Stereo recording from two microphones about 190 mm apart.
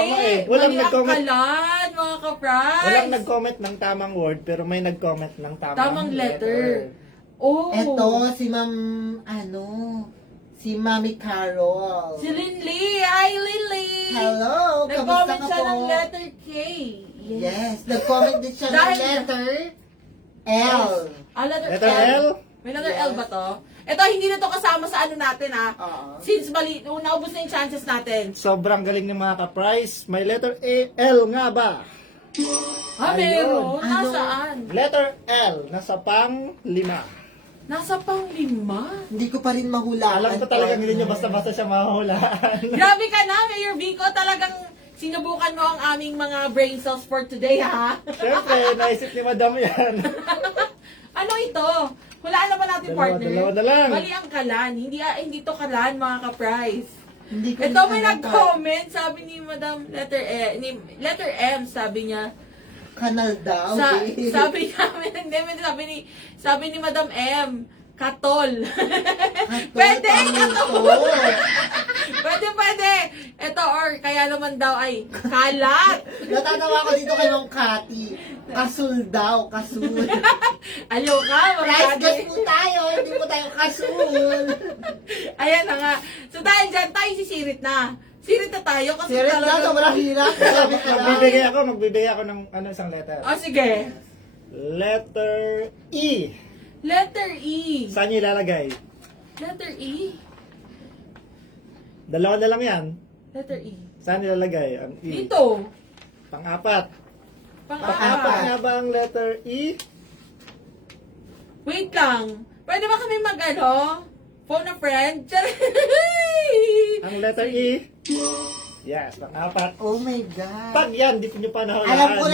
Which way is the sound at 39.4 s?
15° right (ahead or behind).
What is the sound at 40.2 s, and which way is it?
Speech, 35° left (ahead or behind).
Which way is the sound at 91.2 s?
45° left (ahead or behind).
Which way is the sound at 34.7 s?
35° left (ahead or behind).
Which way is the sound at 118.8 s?
35° left (ahead or behind).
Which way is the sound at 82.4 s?
10° right (ahead or behind).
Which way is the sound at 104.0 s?
40° left (ahead or behind).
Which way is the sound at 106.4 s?
40° left (ahead or behind).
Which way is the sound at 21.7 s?
40° left (ahead or behind).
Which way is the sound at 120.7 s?
35° left (ahead or behind).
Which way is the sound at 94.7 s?
40° left (ahead or behind).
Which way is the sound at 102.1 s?
45° left (ahead or behind).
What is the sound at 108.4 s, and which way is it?
Speech, 40° left (ahead or behind).